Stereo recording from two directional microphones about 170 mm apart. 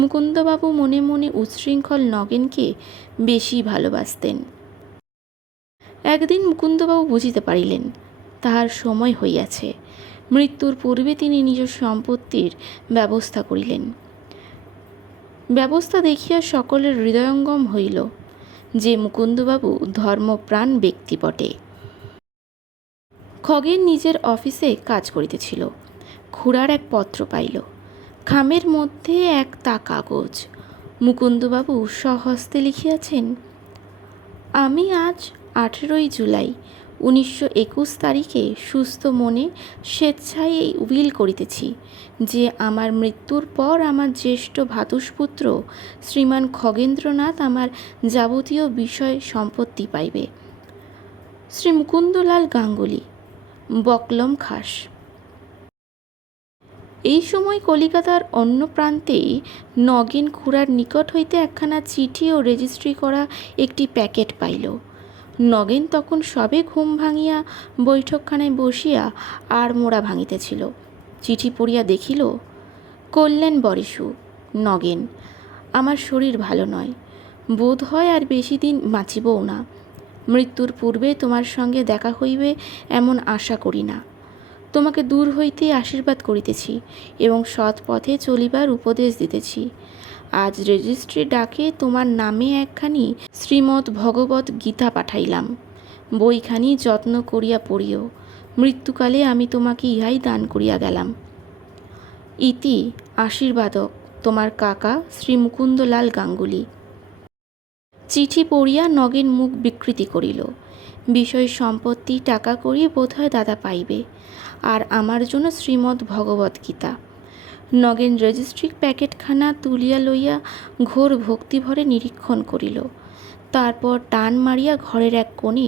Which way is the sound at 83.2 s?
35° right (ahead or behind).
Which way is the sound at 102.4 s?
35° right (ahead or behind).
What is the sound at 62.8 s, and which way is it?
Speech, 35° right (ahead or behind).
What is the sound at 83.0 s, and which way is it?
Speech, 25° right (ahead or behind).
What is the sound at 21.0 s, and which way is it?
A woman's voice, 40° right (ahead or behind).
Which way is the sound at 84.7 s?
35° right (ahead or behind).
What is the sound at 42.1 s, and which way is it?
Speech, 30° right (ahead or behind).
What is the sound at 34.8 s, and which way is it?
A woman's voice, 40° right (ahead or behind).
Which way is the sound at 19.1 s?
35° right (ahead or behind).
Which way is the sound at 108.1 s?
35° right (ahead or behind).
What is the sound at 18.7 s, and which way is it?
Speech, 25° right (ahead or behind).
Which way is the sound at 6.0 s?
40° right (ahead or behind).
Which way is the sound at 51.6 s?
25° right (ahead or behind).